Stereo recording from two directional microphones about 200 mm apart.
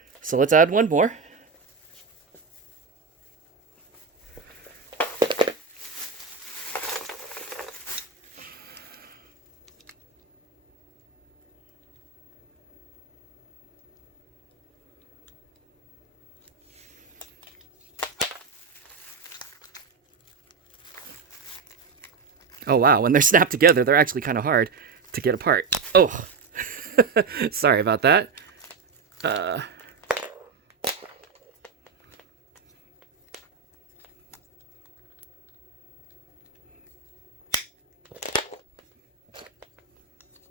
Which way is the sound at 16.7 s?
35° right (ahead or behind).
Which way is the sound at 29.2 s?
60° right (ahead or behind).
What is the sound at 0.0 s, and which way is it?
Speech, 40° right (ahead or behind).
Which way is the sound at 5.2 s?
25° right (ahead or behind).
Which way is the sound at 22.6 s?
50° right (ahead or behind).